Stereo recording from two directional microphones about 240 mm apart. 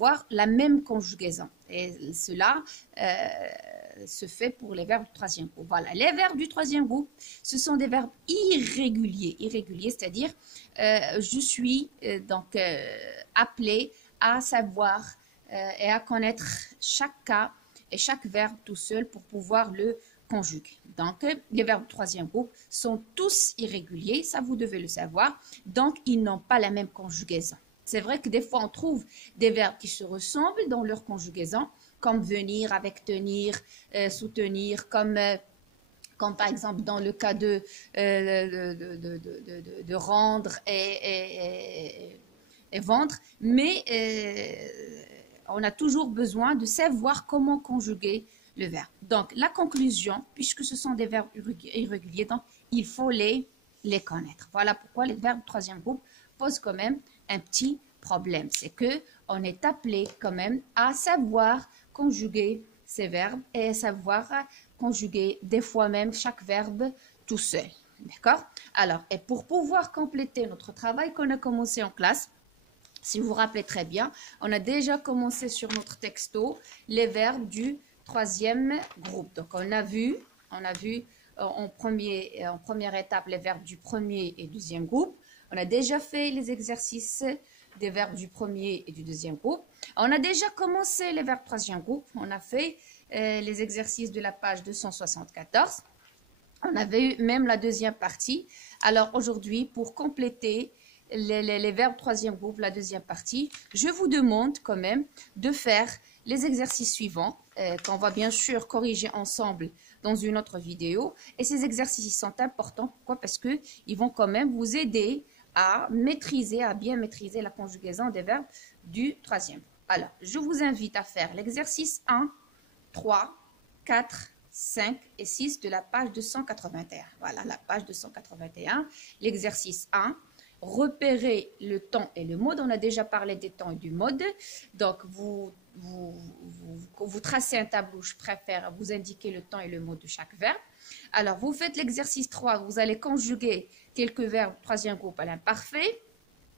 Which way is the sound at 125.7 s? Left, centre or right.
Right.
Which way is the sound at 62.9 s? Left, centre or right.
Right.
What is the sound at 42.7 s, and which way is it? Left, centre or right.
A woman's voice, right.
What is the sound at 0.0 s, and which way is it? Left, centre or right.
A woman's voice, right.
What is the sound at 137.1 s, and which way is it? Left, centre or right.
A woman's voice, right.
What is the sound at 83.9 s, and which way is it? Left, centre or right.
A woman's voice, right.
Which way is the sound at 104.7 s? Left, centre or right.
Right.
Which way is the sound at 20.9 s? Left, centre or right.
Right.